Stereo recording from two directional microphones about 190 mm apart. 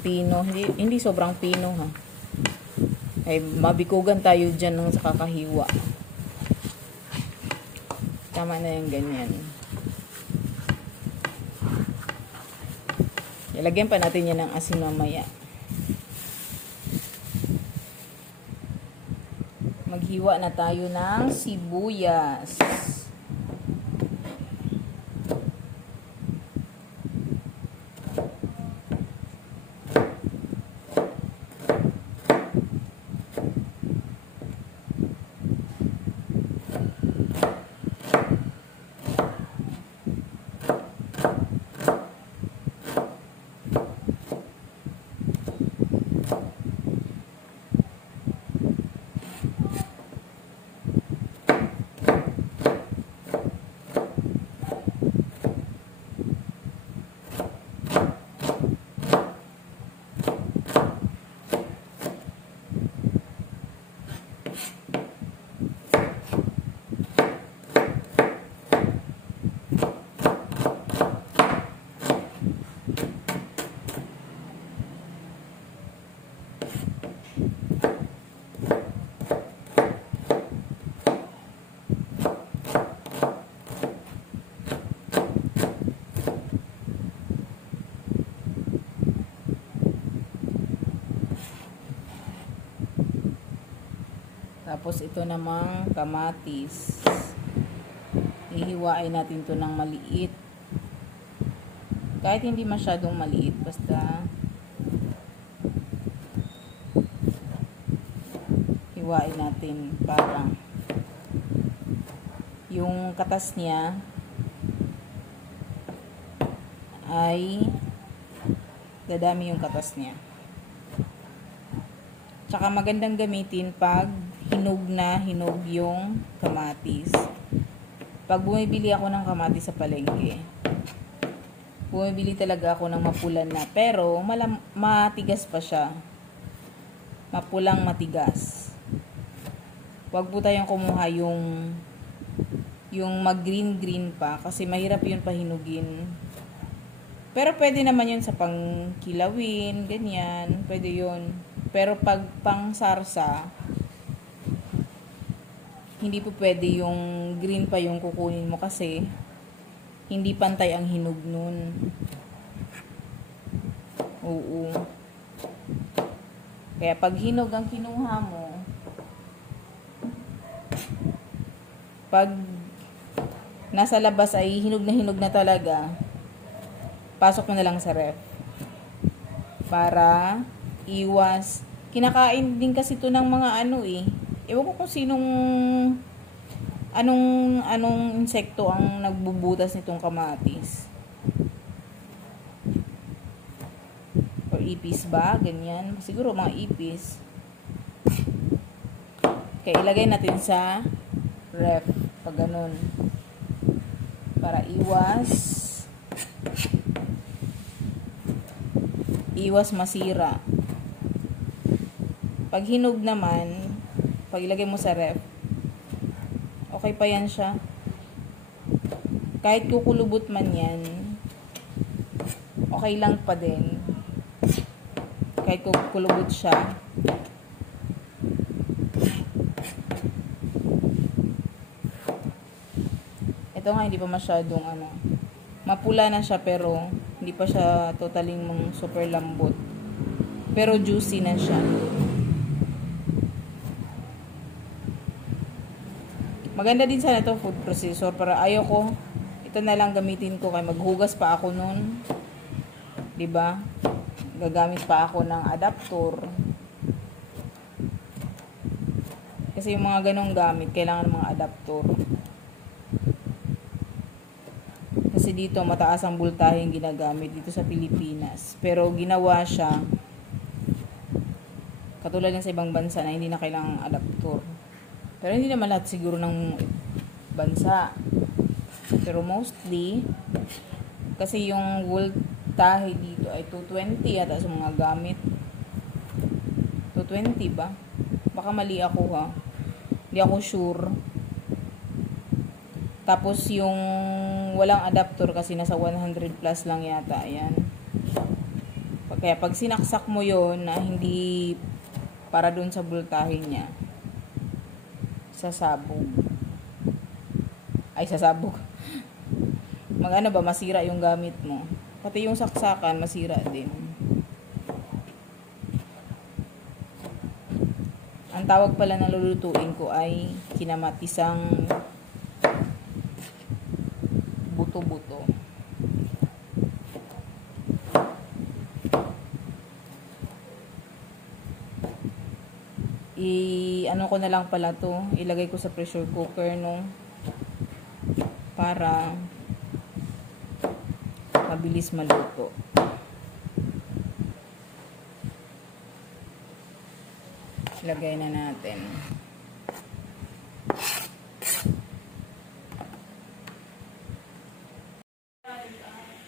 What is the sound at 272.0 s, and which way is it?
A woman's voice, 35° left (ahead or behind).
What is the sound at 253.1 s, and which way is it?
A woman's voice, 35° left (ahead or behind).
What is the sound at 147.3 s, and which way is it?
A woman's voice, 30° left (ahead or behind).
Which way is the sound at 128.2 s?
30° left (ahead or behind).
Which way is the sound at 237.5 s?
35° left (ahead or behind).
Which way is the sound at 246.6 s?
35° left (ahead or behind).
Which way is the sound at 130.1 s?
5° left (ahead or behind).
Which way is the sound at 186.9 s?
40° left (ahead or behind).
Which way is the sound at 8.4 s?
35° left (ahead or behind).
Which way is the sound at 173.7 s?
40° left (ahead or behind).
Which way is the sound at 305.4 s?
40° left (ahead or behind).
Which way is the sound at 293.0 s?
35° left (ahead or behind).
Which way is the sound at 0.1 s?
30° left (ahead or behind).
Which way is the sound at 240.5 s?
35° left (ahead or behind).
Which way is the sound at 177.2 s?
35° left (ahead or behind).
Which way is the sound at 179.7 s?
40° left (ahead or behind).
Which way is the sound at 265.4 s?
40° left (ahead or behind).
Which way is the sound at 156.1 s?
35° left (ahead or behind).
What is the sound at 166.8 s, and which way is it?
A woman's voice, 35° left (ahead or behind).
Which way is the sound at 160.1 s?
35° left (ahead or behind).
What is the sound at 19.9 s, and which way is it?
Speech, 35° left (ahead or behind).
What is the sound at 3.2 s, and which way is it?
Speech, 30° left (ahead or behind).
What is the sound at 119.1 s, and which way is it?
Speech, 35° left (ahead or behind).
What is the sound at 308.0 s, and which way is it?
Speech, 35° left (ahead or behind).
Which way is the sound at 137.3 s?
30° left (ahead or behind).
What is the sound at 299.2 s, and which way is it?
Speech, 35° left (ahead or behind).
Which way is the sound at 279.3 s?
30° left (ahead or behind).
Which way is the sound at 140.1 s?
35° left (ahead or behind).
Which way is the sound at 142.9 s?
30° left (ahead or behind).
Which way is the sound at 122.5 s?
30° left (ahead or behind).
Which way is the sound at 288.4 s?
35° left (ahead or behind).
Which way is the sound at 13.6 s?
35° left (ahead or behind).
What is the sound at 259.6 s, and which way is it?
A woman's voice, 35° left (ahead or behind).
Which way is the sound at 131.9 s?
30° left (ahead or behind).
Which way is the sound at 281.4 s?
25° left (ahead or behind).